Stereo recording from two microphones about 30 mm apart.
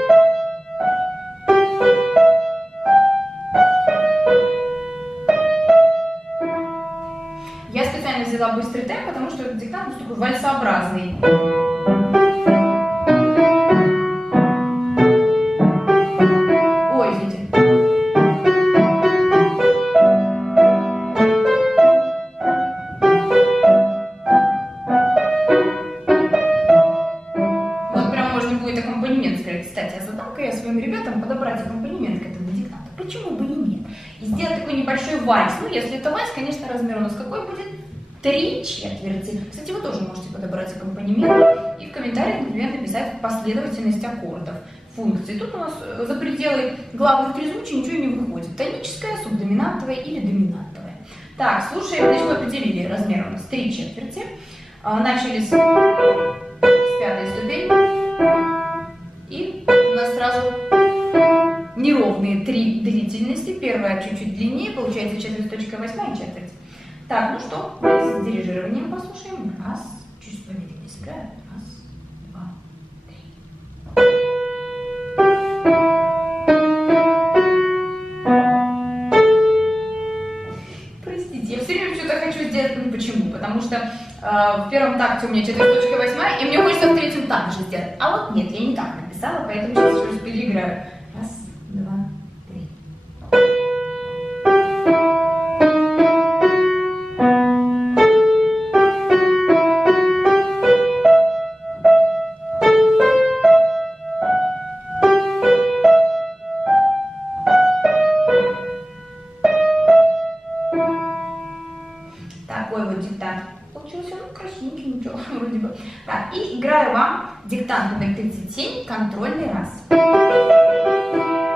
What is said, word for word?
Я специально взяла быстрый темп, потому что этот диктант такой вальсообразный. Ой, извините. Вот прям можно будет аккомпанемент сказать. Кстати, а задам-ка я своим ребятам подобрать аккомпанемент к этому диктанту. Почему бы и нет? И сделать такой небольшой вальс. Ну, если это вальс, конечно, размер у нас какой будет? Три четверти. Кстати, вы тоже можете подобрать аккомпанемент и в комментариях, например, написать последовательность аккордов, функций. Тут у нас за пределы главных трезвучий ничего не выходит. Тоническая, субдоминантовая или доминантовая. Так, слушаем, значит, мы определили размер у нас три четверти. Начали с, с пятой ступени. И у нас сразу неровные три длительности. Первая чуть-чуть длиннее, получается четверть точка восьмая четверть. Так, ну что, с дирижированием послушаем. Раз, чуть помедленнее сыграем. Раз, два, три. Простите, я все время что-то хочу сделать. Ну почему? Потому что э, в первом такте у меня четверть точка восьмая, и мне хочется в третьем так же сделать. А вот нет, я не так написала, поэтому сейчас еще раз переиграю. Раз, два, три. Такой вот диктант получился, ну, красненький, ничего, вроде бы. Так, и играю вам диктант номер тридцать семь, контрольный раз.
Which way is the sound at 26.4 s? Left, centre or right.
Centre.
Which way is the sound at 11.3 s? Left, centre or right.
Centre.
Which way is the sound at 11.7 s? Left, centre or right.
Centre.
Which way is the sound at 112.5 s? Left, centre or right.
Centre.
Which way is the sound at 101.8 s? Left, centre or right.
Centre.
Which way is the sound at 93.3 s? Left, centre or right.
Centre.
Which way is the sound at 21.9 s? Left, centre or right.
Centre.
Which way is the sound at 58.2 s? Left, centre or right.
Centre.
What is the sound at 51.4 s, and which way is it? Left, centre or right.
A woman's voice, centre.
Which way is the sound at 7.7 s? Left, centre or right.
Centre.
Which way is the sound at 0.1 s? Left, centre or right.
Centre.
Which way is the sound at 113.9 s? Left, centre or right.
Centre.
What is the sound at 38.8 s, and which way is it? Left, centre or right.
A woman's voice, centre.